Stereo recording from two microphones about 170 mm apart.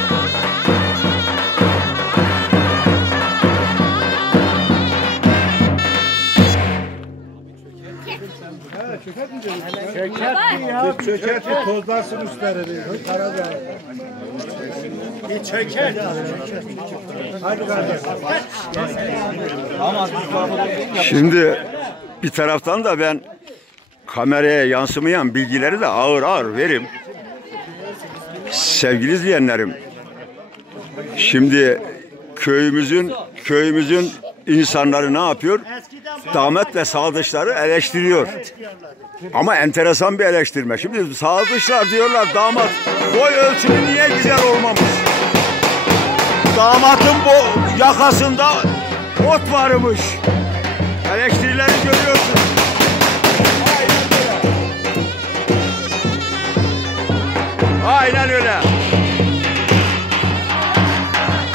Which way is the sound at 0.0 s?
15° left (ahead or behind).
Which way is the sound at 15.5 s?
25° left (ahead or behind).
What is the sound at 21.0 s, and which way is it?
Speech, 10° left (ahead or behind).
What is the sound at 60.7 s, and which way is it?
Music, 25° right (ahead or behind).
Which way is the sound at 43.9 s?
15° left (ahead or behind).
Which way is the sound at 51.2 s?
5° left (ahead or behind).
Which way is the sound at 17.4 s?
30° right (ahead or behind).